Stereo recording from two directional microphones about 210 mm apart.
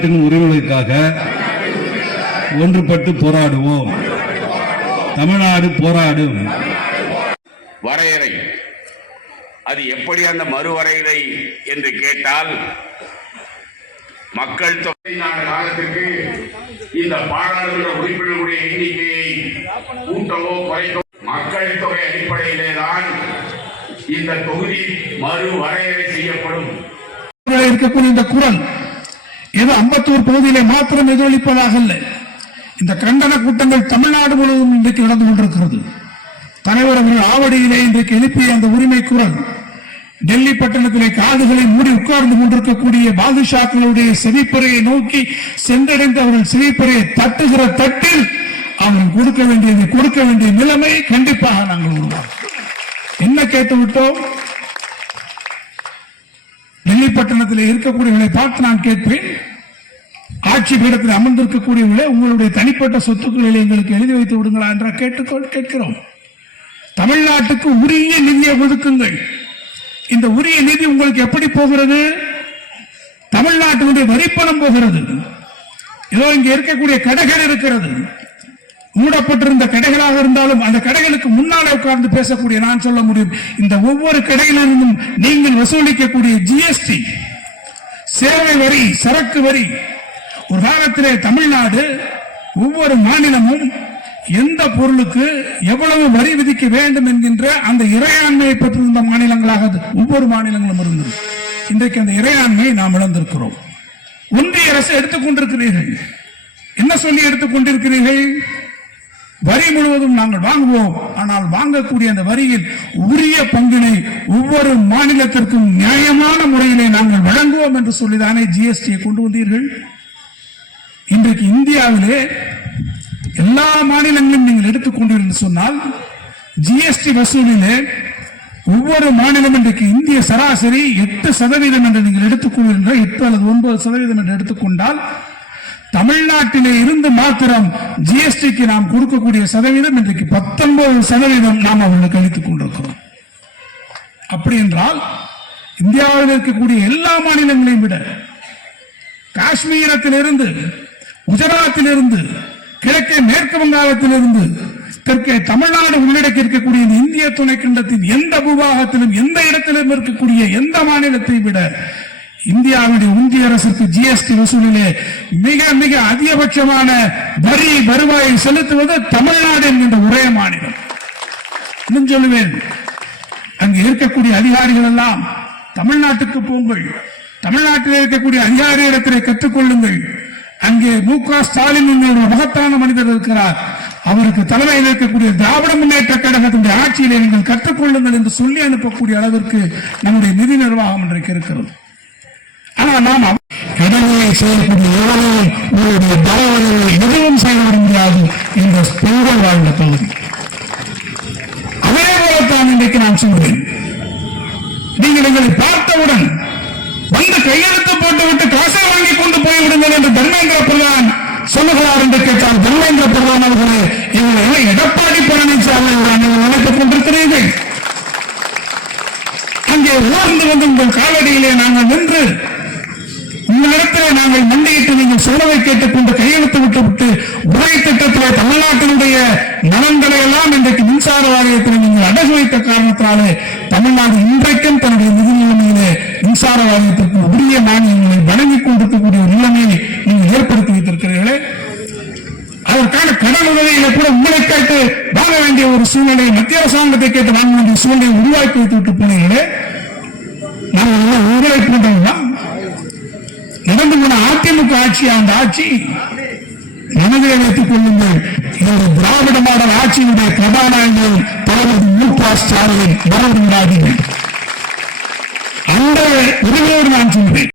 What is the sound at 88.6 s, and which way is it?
A man's voice, 45° left (ahead or behind).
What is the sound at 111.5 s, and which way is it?
A man's voice, 40° left (ahead or behind).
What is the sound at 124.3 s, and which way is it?
A man's voice, 40° left (ahead or behind).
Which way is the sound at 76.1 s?
40° left (ahead or behind).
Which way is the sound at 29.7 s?
45° left (ahead or behind).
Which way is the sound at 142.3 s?
40° left (ahead or behind).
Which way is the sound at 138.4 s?
40° left (ahead or behind).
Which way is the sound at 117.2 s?
40° left (ahead or behind).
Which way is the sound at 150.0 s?
40° left (ahead or behind).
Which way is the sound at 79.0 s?
40° left (ahead or behind).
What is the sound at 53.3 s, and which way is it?
A man's voice, 40° left (ahead or behind).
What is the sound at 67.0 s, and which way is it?
A man's voice, 45° left (ahead or behind).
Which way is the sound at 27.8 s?
40° left (ahead or behind).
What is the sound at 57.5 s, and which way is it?
A man's voice, 40° left (ahead or behind).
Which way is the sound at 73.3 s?
40° left (ahead or behind).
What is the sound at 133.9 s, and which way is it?
A man's voice, 40° left (ahead or behind).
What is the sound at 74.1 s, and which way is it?
A man's voice, 45° left (ahead or behind).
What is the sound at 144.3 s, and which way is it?
A man's voice, 45° left (ahead or behind).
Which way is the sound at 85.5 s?
45° left (ahead or behind).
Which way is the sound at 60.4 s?
40° left (ahead or behind).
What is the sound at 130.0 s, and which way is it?
A man's voice, 40° left (ahead or behind).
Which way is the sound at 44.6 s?
45° left (ahead or behind).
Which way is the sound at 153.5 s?
45° left (ahead or behind).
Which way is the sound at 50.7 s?
40° left (ahead or behind).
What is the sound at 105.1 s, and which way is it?
A man's voice, 45° left (ahead or behind).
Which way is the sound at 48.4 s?
40° left (ahead or behind).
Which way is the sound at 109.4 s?
45° left (ahead or behind).